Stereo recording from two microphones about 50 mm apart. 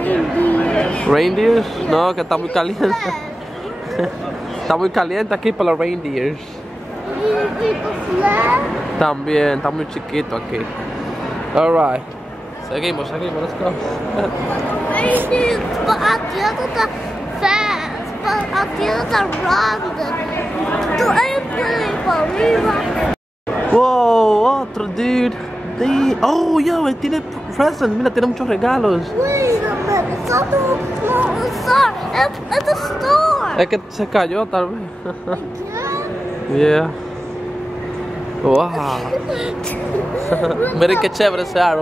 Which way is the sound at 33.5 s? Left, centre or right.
Centre.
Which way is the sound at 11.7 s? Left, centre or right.
Right.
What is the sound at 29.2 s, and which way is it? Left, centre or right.
Speech, right.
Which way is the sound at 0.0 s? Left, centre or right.
Left.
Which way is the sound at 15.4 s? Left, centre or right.
Centre.